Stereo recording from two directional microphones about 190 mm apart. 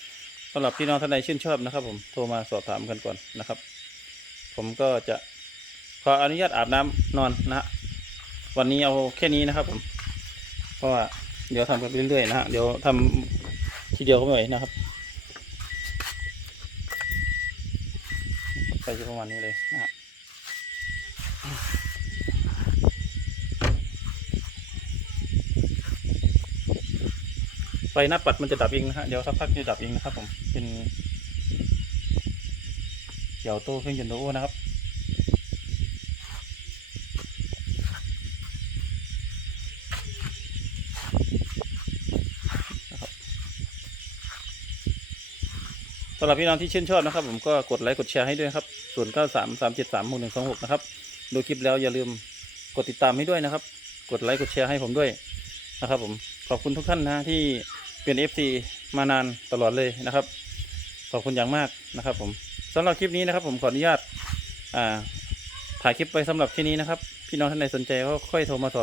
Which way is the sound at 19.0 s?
5° right (ahead or behind).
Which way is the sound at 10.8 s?
15° right (ahead or behind).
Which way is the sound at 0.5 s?
5° right (ahead or behind).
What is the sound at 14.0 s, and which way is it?
Speech, 25° right (ahead or behind).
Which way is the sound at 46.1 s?
10° right (ahead or behind).